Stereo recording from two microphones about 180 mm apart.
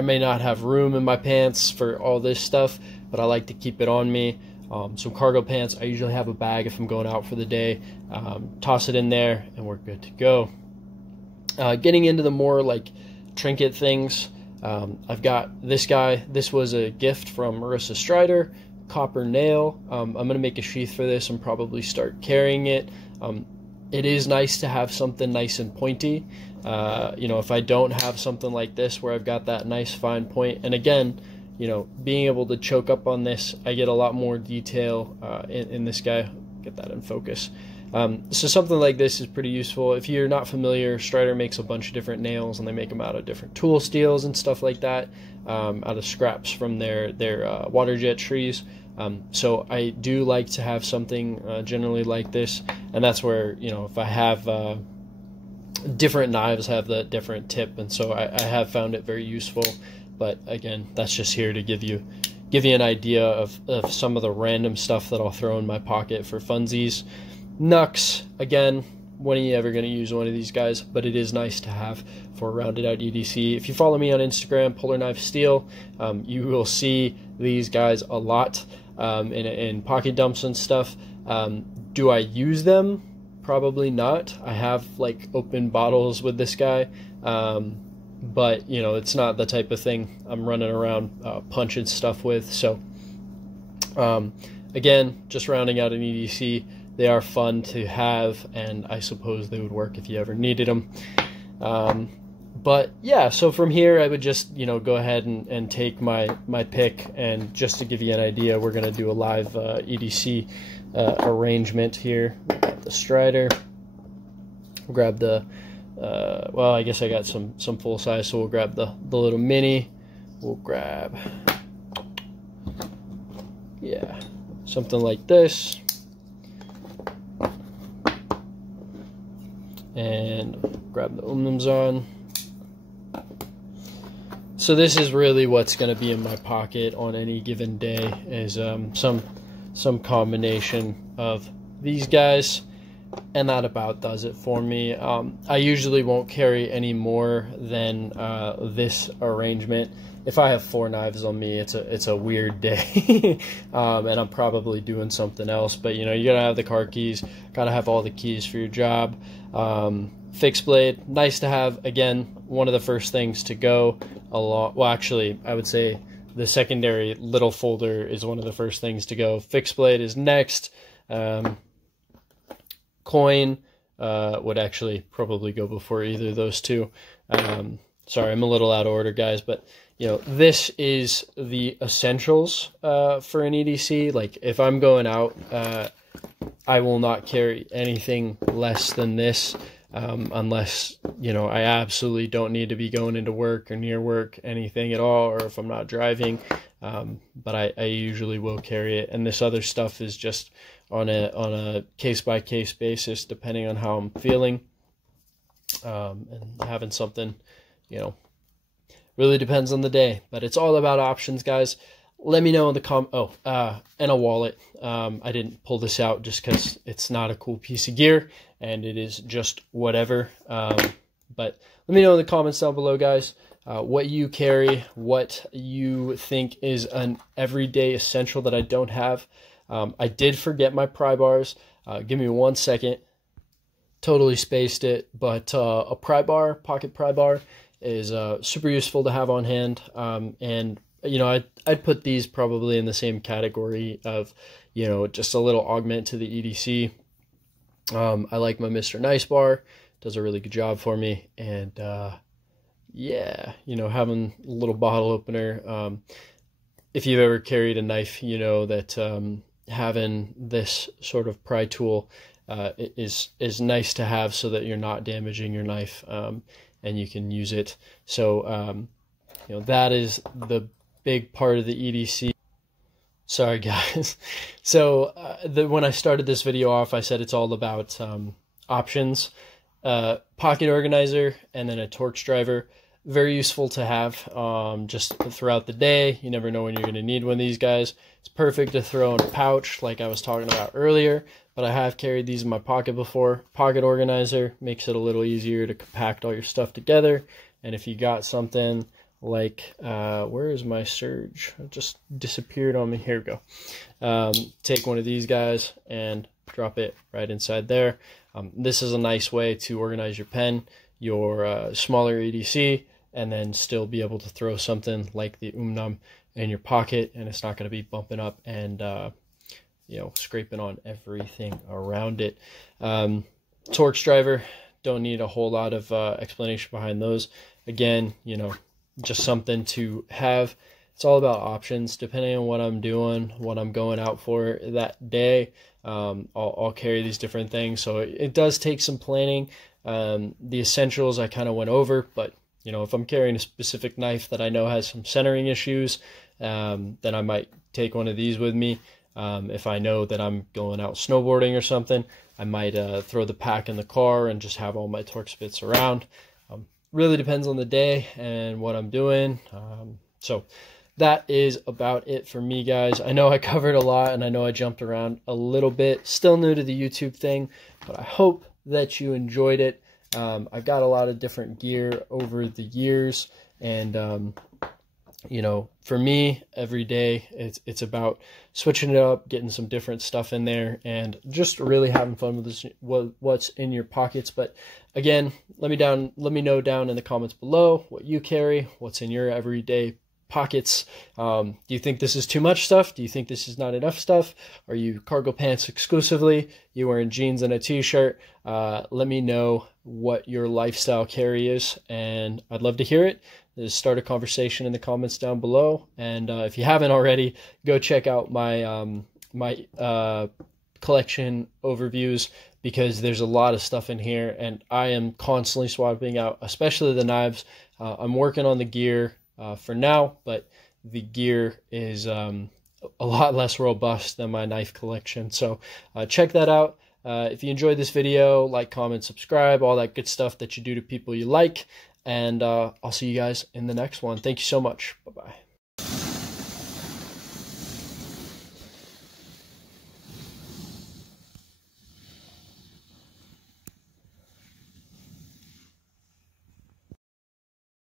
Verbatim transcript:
I may not have room in my pants for all this stuff, but I like to keep it on me. Um, so cargo pants, I usually have a bag if I'm going out for the day. Um, toss it in there and we're good to go. Uh, getting into the more like trinket things, um, I've got this guy. This was a gift from Marissa Strider, copper nail. Um, I'm going to make a sheath for this and probably start carrying it. Um, it is nice to have something nice and pointy. Uh, you know, if I don't have something like this where I've got that nice fine point, and again, you know, being able to choke up on this, I get a lot more detail uh, in, in this guy. Get that in focus. Um, so something like this is pretty useful. If you're not familiar, Strider makes a bunch of different nails, and they make them out of different tool steels and stuff like that, um, out of scraps from their, their uh, water jet trees. Um, so I do like to have something uh, generally like this, and that's where, you know, if I have uh, different knives have the different tip, and so I, I have found it very useful. But again, that's just here to give you give you an idea of, of some of the random stuff that I'll throw in my pocket for funsies. Nux, again, when are you ever going to use one of these guys? But it is nice to have for a rounded out E D C. If you follow me on Instagram, Polar Knife Steel, um, you will see these guys a lot um, in, in pocket dumps and stuff. Um, do I use them? Probably not. I have like open bottles with this guy. Um, But, you know, it's not the type of thing I'm running around uh, punching stuff with. So, um, again, just rounding out an E D C, they are fun to have, and I suppose they would work if you ever needed them. Um, but, yeah, so from here, I would just, you know, go ahead and, and take my, my pick. And just to give you an idea, we're going to do a live uh, E D C uh, arrangement here. We've got the Strider. We'll grab the... Uh, well, I guess I got some some full size, so we'll grab the, the little mini. We'll grab, yeah, something like this. And grab the Umnumzan. So this is really what's going to be in my pocket on any given day, is um, some, some combination of these guys. And that about does it for me. Um, I usually won't carry any more than uh, this arrangement. If I have four knives on me, it's a it's a weird day, um, and I'm probably doing something else. But you know, you gotta have the car keys, gotta have all the keys for your job. Um, fixed blade, nice to have. Again, one of the first things to go along. Well, actually, I would say the secondary little folder is one of the first things to go. Fixed blade is next. Um, Coin uh, would actually probably go before either of those two. Um, sorry, I'm a little out of order, guys, but you know, this is the essentials uh, for an E D C. Like, if I'm going out, uh, I will not carry anything less than this, um, unless, you know, I absolutely don't need to be going into work or near work, anything at all, or if I'm not driving. Um, but I, I usually will carry it, and this other stuff is just on a on a case-by-case basis, depending on how I'm feeling, um, and having something, you know, really depends on the day. But it's all about options, guys. Let me know in the com oh uh and a wallet. um I didn't pull this out just because it's not a cool piece of gear, and it is just whatever. Um but let me know in the comments down below, guys, uh what you carry, what you think is an everyday essential that I don't have. Um, I did forget my pry bars. Uh, give me one second. totally spaced it, but uh, a pry bar, pocket pry bar, is uh, super useful to have on hand. Um, and, you know, I'd, I'd put these probably in the same category of, you know, just a little augment to the E D C. Um, I like my Mister Nice bar, does a really good job for me. And, uh, yeah, you know, having a little bottle opener. Um, if you've ever carried a knife, you know that um, having this sort of pry tool uh, is is nice to have, so that you're not damaging your knife, um, and you can use it. So, um, you know, that is the big part of the E D C. Sorry, guys. So, uh, the, when I started this video off, I said it's all about um, options. Uh, pocket organizer and then a torch driver. Very useful to have um, just throughout the day. You never know when you're going to need one of these guys. It's perfect to throw in a pouch like I was talking about earlier, but I have carried these in my pocket before. Pocket organizer makes it a little easier to compact all your stuff together. And if you got something like, uh, where is my surge? It just disappeared on me. Here we go. Um, take one of these guys and drop it right inside there. Um, this is a nice way to organize your pen, your uh, smaller E D C, and then still be able to throw something like the Umnum in your pocket, and it's not going to be bumping up and uh, you know, scraping on everything around it. Um, torch driver, don't need a whole lot of uh, explanation behind those. Again, you know, just something to have. It's all about options. Depending on what I'm doing, what I'm going out for that day, um, I'll, I'll carry these different things. So it, it does take some planning. Um, the essentials I kind of went over, but you know, if I'm carrying a specific knife that I know has some centering issues, um, then I might take one of these with me. Um, if I know that I'm going out snowboarding or something, I might uh, throw the pack in the car and just have all my Torx bits around. Um, really depends on the day and what I'm doing. Um, so that is about it for me, guys. I know I covered a lot and I know I jumped around a little bit. Still new to the YouTube thing, but I hope that you enjoyed it. Um, I've got a lot of different gear over the years, and um, you know, for me, every day it's it's about switching it up, getting some different stuff in there, and just really having fun with this, what's in your pockets. But again, let me down, let me know down in the comments below what you carry, what's in your everyday pockets. Um, do you think this is too much stuff? Do you think this is not enough stuff? Are you cargo pants exclusively? You wearing jeans and a t-shirt? Uh, let me know what your lifestyle carry is, and I'd love to hear it. Just start a conversation in the comments down below, and uh, if you haven't already, go check out my um, my uh, collection overviews, because there's a lot of stuff in here, and I am constantly swapping out, especially the knives. Uh, I'm working on the gear uh, for now, but the gear is um, a lot less robust than my knife collection, so uh, check that out. Uh, if you enjoyed this video, like, comment, subscribe, all that good stuff that you do to people you like. And uh, I'll see you guys in the next one. Thank you so much. Bye-bye.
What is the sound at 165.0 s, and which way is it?
Speech, 5° left (ahead or behind).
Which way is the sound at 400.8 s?
Centre (ahead or behind).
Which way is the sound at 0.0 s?
Centre (ahead or behind).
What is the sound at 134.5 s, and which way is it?
Speech, 5° left (ahead or behind).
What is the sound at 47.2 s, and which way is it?
Speech, centre (ahead or behind).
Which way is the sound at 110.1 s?
5° right (ahead or behind).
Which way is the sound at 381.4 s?
15° right (ahead or behind).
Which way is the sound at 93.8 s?
Centre (ahead or behind).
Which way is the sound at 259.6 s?
Centre (ahead or behind).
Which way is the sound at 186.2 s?
15° left (ahead or behind).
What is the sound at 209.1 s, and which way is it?
Speech, centre (ahead or behind).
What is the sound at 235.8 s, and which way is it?
Speech, centre (ahead or behind).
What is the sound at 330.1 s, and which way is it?
Speech, centre (ahead or behind).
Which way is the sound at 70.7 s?
Centre (ahead or behind).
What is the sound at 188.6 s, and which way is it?
Speech, centre (ahead or behind).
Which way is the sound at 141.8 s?
Centre (ahead or behind).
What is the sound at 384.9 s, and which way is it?
Speech, centre (ahead or behind).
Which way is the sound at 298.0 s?
15° right (ahead or behind).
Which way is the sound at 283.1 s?
Centre (ahead or behind).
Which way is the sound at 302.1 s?
5° right (ahead or behind).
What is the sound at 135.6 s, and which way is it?
Speech, 20° left (ahead or behind).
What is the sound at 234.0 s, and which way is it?
Speech, centre (ahead or behind).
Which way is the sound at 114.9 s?
10° right (ahead or behind).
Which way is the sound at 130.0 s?
5° right (ahead or behind).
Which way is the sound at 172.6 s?
Centre (ahead or behind).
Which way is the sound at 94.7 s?
Centre (ahead or behind).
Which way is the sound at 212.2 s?
Centre (ahead or behind).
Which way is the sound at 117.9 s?
Centre (ahead or behind).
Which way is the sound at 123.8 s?
5° left (ahead or behind).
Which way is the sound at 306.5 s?
5° left (ahead or behind).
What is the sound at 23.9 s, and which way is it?
Speech, centre (ahead or behind).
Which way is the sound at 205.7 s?
Centre (ahead or behind).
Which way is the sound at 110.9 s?
15° right (ahead or behind).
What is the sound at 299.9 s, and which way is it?
Speech, 15° left (ahead or behind).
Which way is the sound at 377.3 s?
Centre (ahead or behind).